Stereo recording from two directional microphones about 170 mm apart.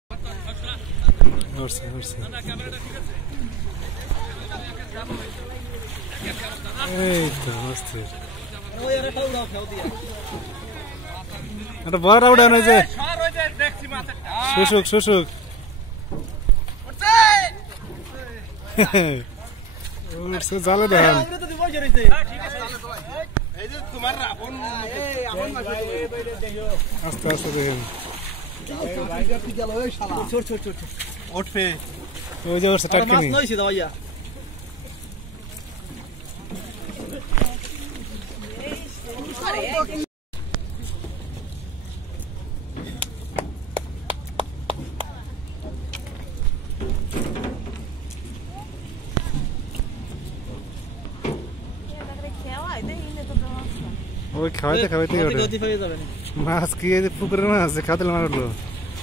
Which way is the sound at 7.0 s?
35° left (ahead or behind).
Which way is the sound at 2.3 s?
10° right (ahead or behind).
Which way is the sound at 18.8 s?
35° left (ahead or behind).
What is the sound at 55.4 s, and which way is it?
Speech, 70° left (ahead or behind).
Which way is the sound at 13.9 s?
Centre (ahead or behind).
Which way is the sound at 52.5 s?
20° left (ahead or behind).